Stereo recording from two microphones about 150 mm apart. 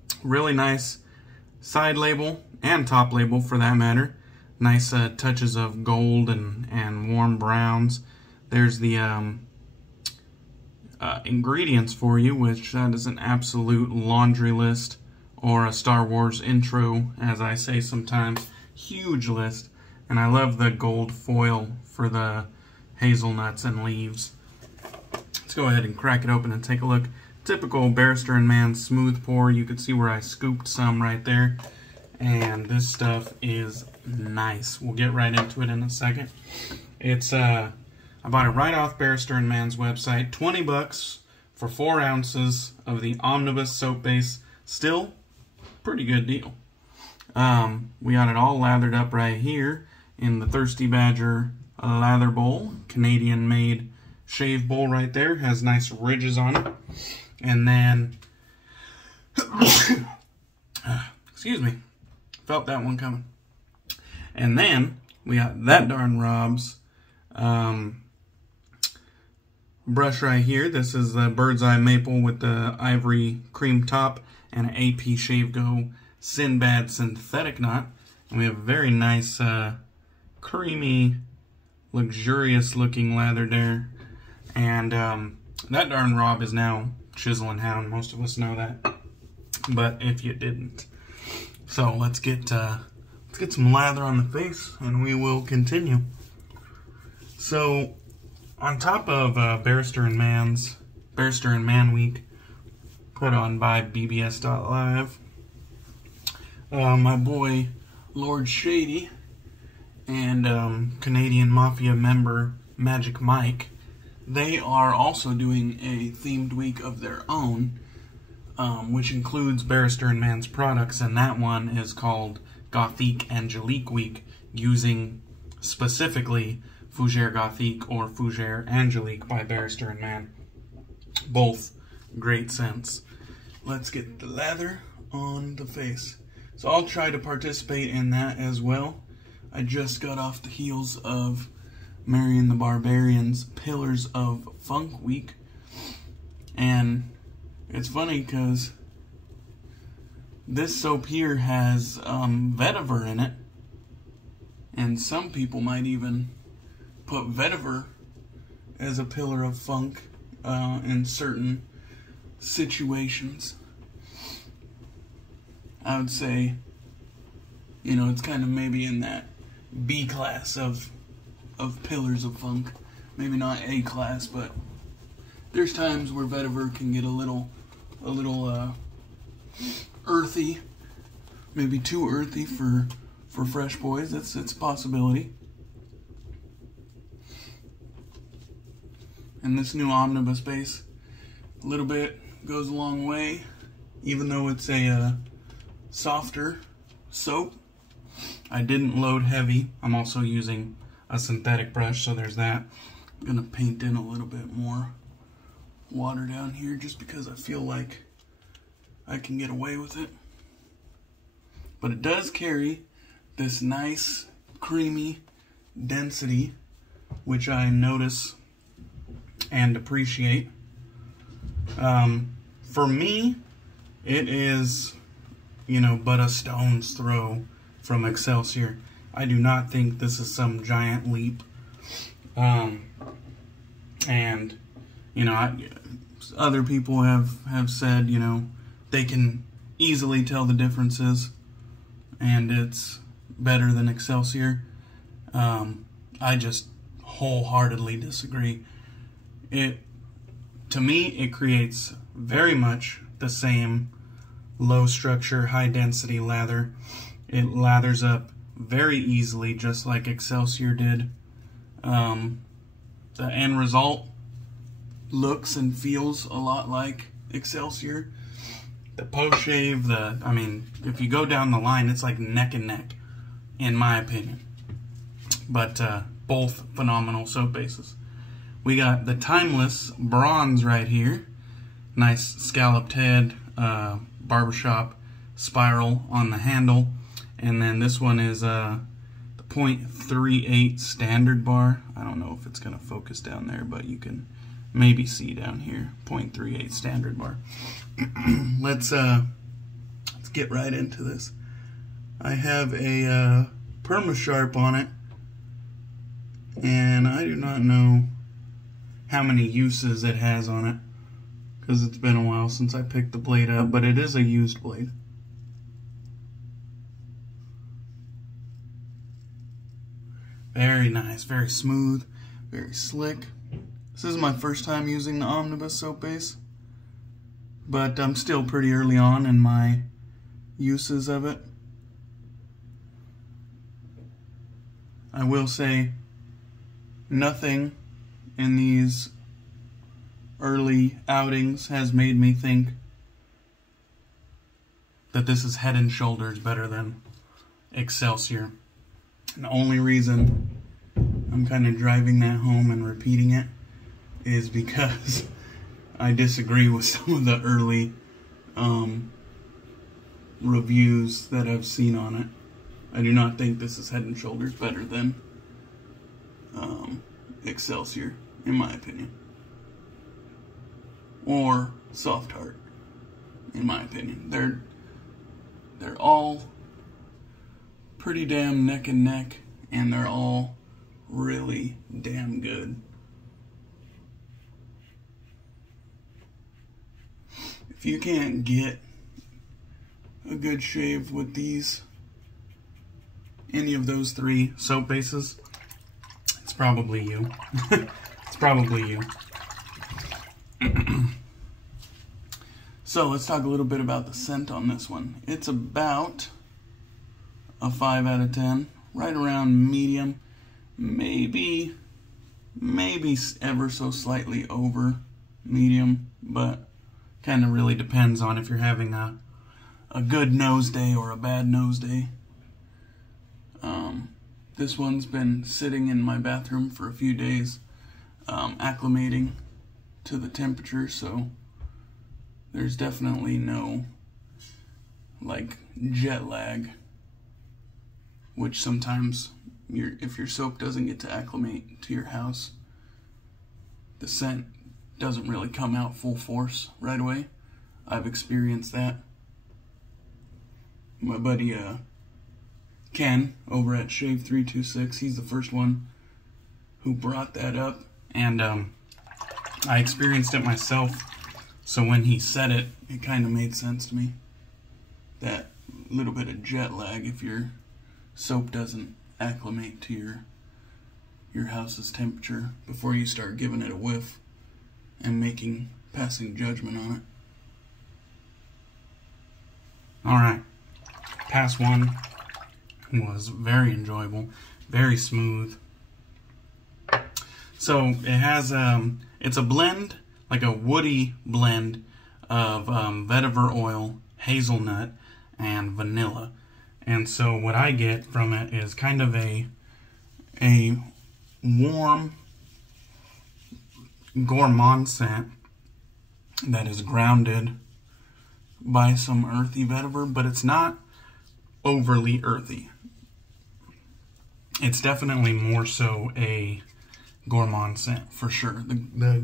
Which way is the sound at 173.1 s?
Centre (ahead or behind).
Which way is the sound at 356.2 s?
25° right (ahead or behind).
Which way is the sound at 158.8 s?
25° right (ahead or behind).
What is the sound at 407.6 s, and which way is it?
A man's voice, centre (ahead or behind).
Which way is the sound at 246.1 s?
5° right (ahead or behind).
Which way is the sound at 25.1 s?
10° right (ahead or behind).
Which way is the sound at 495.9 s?
5° right (ahead or behind).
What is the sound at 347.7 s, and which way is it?
Speech, 10° right (ahead or behind).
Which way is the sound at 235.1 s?
15° right (ahead or behind).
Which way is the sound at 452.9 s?
25° right (ahead or behind).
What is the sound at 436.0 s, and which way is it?
Speech, 10° right (ahead or behind).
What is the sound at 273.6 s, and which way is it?
Speech, 5° right (ahead or behind).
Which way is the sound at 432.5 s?
5° right (ahead or behind).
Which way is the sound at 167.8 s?
10° right (ahead or behind).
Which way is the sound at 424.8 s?
10° right (ahead or behind).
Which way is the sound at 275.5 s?
5° right (ahead or behind).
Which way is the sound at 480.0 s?
15° right (ahead or behind).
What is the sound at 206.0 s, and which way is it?
Speech, 10° right (ahead or behind).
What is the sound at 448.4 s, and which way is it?
Speech, 20° right (ahead or behind).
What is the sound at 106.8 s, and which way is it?
Speech, 10° right (ahead or behind).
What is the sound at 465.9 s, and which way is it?
Speech, 20° right (ahead or behind).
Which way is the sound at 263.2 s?
10° right (ahead or behind).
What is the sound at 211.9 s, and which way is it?
Speech, 5° right (ahead or behind).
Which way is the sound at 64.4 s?
5° right (ahead or behind).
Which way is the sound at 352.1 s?
25° right (ahead or behind).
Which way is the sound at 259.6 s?
15° right (ahead or behind).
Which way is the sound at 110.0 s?
5° right (ahead or behind).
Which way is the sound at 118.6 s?
15° right (ahead or behind).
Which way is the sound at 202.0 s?
25° right (ahead or behind).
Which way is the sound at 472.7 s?
25° right (ahead or behind).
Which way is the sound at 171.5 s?
15° right (ahead or behind).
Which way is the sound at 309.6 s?
20° right (ahead or behind).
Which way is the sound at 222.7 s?
20° right (ahead or behind).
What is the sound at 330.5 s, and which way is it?
A man's voice, centre (ahead or behind).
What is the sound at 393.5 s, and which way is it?
Speech, 25° right (ahead or behind).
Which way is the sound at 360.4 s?
20° right (ahead or behind).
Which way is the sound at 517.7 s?
10° right (ahead or behind).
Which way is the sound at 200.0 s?
10° right (ahead or behind).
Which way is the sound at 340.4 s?
Centre (ahead or behind).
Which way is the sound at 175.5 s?
10° right (ahead or behind).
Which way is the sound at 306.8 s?
20° right (ahead or behind).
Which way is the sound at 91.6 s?
5° right (ahead or behind).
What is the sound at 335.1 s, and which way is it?
A man's voice, centre (ahead or behind).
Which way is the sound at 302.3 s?
20° right (ahead or behind).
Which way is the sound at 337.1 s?
5° right (ahead or behind).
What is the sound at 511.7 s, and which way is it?
Speech, 10° right (ahead or behind).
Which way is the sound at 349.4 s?
25° right (ahead or behind).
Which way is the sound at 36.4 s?
90° right.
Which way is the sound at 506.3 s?
10° right (ahead or behind).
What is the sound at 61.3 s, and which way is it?
Speech, centre (ahead or behind).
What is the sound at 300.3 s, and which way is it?
Speech, 20° right (ahead or behind).